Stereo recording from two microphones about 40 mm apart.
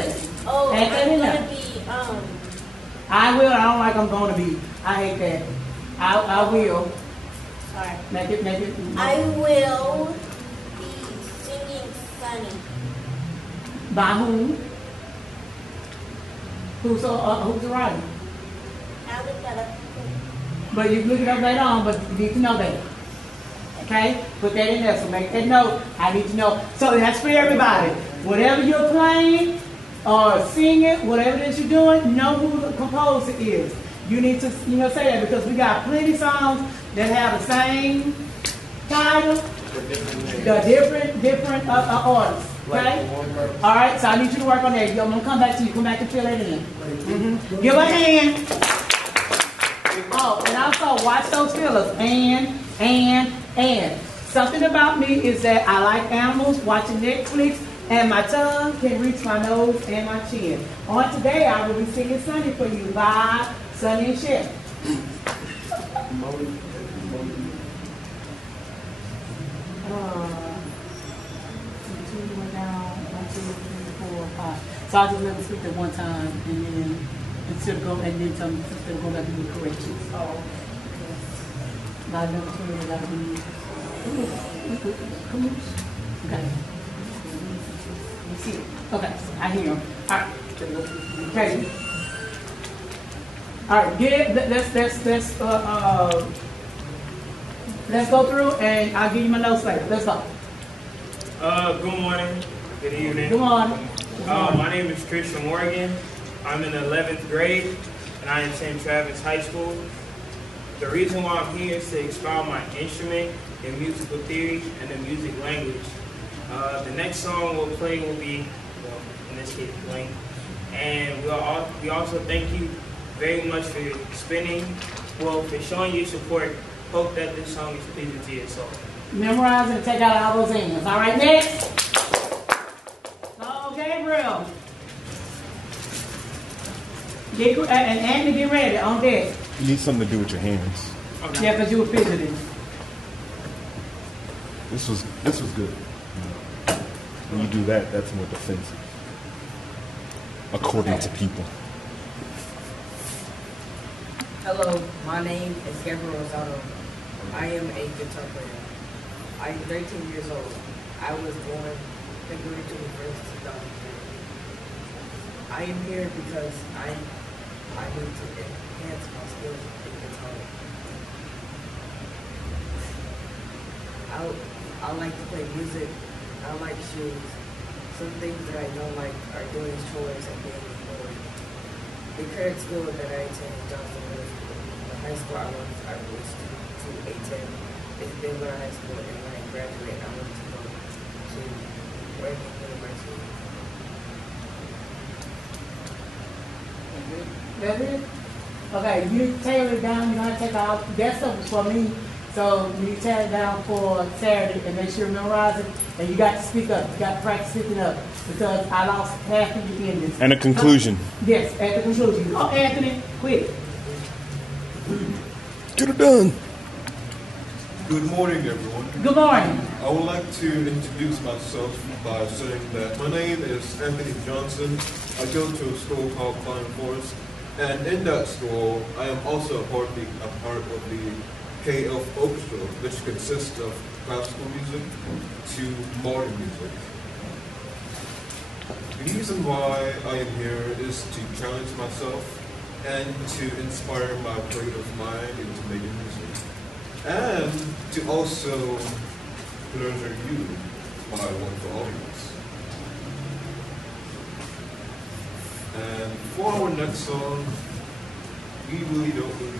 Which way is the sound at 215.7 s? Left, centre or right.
Centre.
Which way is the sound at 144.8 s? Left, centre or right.
Centre.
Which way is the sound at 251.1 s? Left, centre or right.
Centre.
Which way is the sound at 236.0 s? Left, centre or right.
Centre.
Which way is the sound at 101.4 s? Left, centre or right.
Centre.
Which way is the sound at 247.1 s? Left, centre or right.
Centre.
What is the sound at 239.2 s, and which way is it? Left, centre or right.
A man's voice, centre.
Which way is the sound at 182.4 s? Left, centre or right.
Centre.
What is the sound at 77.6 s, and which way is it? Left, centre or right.
A woman's voice, centre.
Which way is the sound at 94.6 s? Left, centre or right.
Centre.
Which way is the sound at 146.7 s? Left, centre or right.
Centre.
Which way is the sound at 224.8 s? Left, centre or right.
Centre.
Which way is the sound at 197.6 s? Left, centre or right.
Centre.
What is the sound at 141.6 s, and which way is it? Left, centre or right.
A man's voice, centre.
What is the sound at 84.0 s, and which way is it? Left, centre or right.
Music, centre.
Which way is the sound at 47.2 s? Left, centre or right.
Centre.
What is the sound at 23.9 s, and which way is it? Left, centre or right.
A woman's voice, centre.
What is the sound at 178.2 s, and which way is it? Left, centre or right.
Speech, centre.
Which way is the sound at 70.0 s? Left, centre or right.
Centre.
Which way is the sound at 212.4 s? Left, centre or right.
Centre.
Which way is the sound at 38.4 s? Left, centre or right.
Centre.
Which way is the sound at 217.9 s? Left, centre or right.
Centre.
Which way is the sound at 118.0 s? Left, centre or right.
Centre.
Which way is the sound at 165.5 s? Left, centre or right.
Centre.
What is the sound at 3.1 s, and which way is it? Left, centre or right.
A man's voice, centre.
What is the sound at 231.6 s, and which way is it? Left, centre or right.
A man's voice, centre.